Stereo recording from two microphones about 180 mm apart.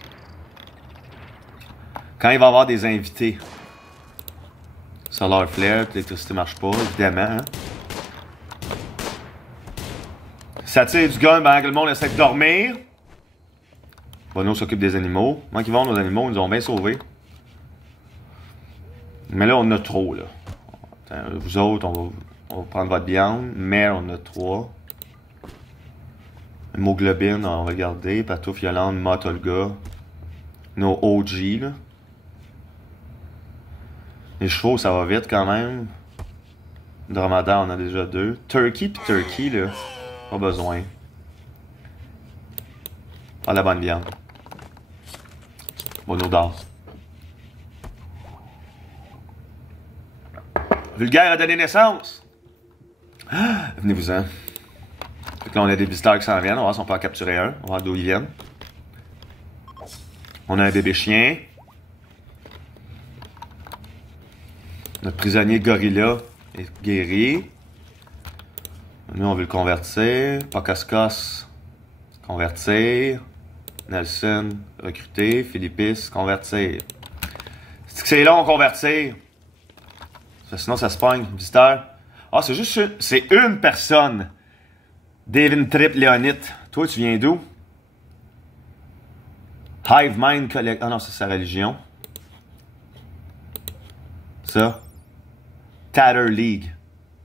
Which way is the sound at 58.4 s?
70° right (ahead or behind).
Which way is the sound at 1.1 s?
Centre (ahead or behind).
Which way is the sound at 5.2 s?
Centre (ahead or behind).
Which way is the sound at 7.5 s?
Centre (ahead or behind).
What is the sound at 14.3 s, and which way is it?
Speech, centre (ahead or behind).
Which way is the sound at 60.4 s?
Centre (ahead or behind).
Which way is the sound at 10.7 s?
Centre (ahead or behind).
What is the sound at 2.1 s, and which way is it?
Speech, centre (ahead or behind).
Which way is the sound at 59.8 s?
Centre (ahead or behind).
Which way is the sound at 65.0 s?
5° left (ahead or behind).